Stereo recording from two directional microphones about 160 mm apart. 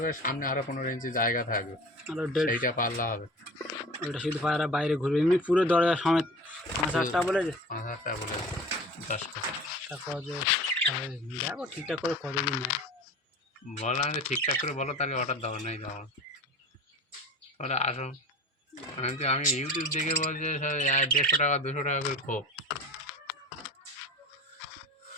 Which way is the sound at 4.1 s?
Centre (ahead or behind).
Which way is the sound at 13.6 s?
50° left (ahead or behind).